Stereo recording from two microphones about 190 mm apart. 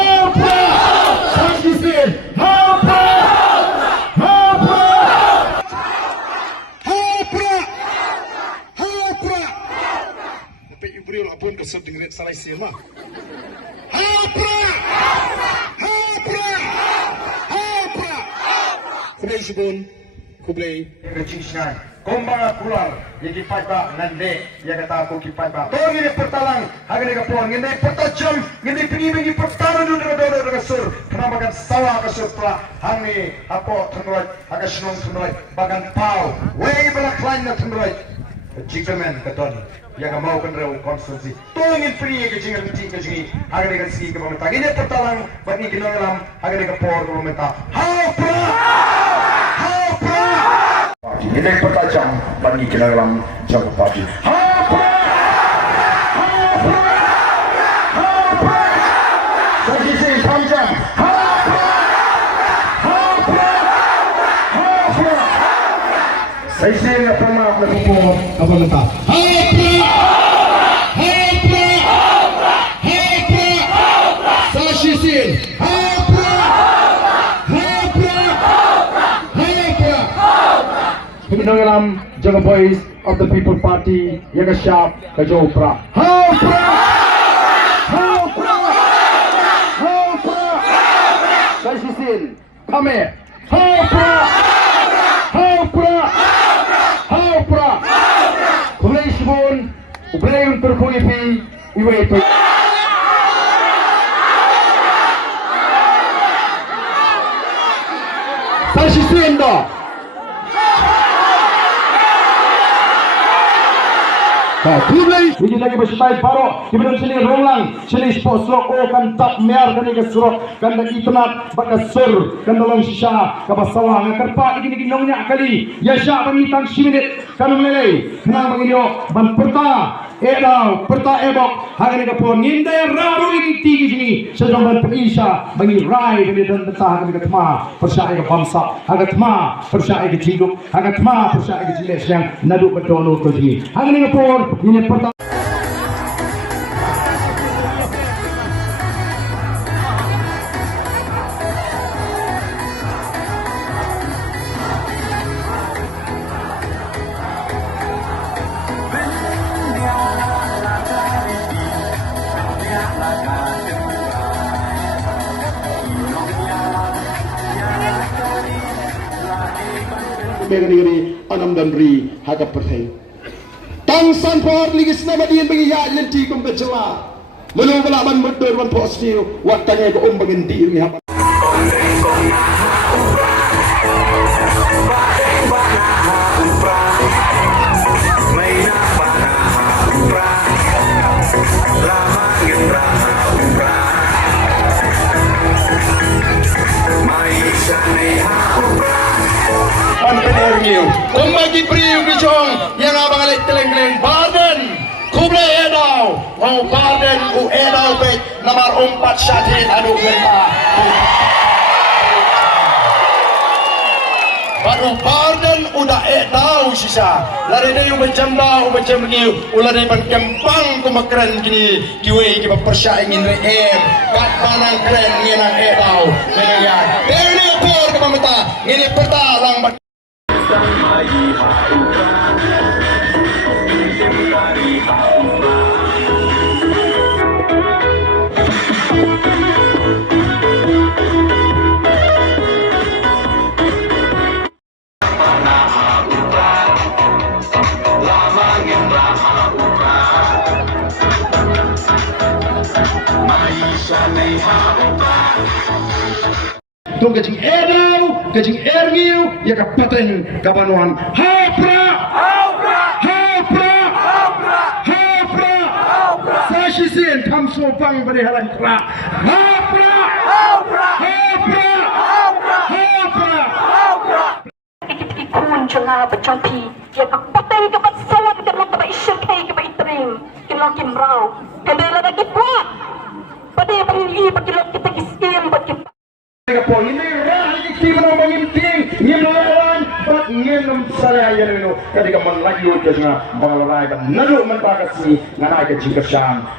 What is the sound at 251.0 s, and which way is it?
Music, 80° right.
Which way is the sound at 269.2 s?
70° left (ahead or behind).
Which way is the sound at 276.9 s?
15° right (ahead or behind).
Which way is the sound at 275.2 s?
5° right (ahead or behind).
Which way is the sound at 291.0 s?
50° right (ahead or behind).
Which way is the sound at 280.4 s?
15° right (ahead or behind).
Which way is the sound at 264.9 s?
70° left (ahead or behind).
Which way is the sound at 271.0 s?
70° left (ahead or behind).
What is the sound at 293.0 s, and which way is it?
A man's voice, 60° right (ahead or behind).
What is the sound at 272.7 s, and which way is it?
Crowd, 65° left (ahead or behind).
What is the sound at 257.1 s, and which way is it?
A man's voice, 45° left (ahead or behind).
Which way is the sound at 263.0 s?
65° left (ahead or behind).